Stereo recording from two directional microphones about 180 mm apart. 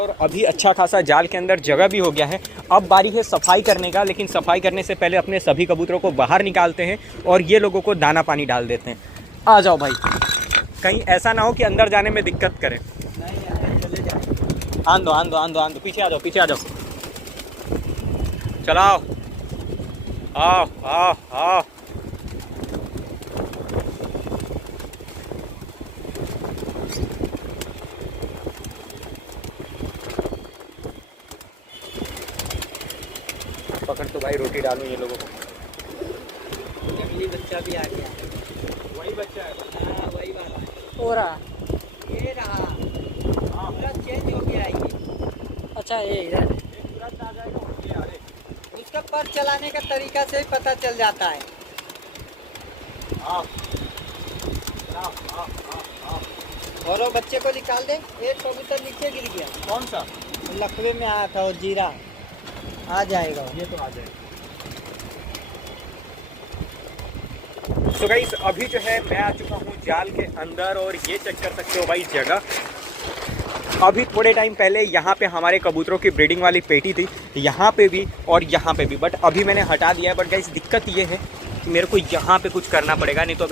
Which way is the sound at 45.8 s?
30° left (ahead or behind).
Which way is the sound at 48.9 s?
60° left (ahead or behind).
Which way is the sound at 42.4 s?
60° left (ahead or behind).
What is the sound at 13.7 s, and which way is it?
Pigeon, 65° left (ahead or behind).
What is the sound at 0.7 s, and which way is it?
Speech, 25° left (ahead or behind).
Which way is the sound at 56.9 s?
50° left (ahead or behind).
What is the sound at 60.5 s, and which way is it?
Speech, 45° left (ahead or behind).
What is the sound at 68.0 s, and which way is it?
Speech, 5° left (ahead or behind).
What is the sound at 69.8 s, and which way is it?
Speech, 10° left (ahead or behind).